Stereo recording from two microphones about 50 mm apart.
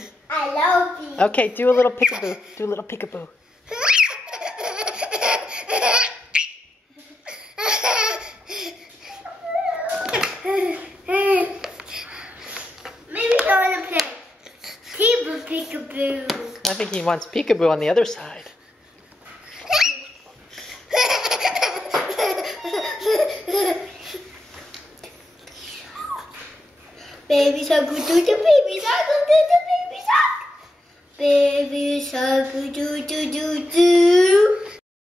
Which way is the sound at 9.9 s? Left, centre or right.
Centre.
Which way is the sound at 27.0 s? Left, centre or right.
Centre.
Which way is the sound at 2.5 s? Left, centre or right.
Left.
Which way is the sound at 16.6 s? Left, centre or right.
Centre.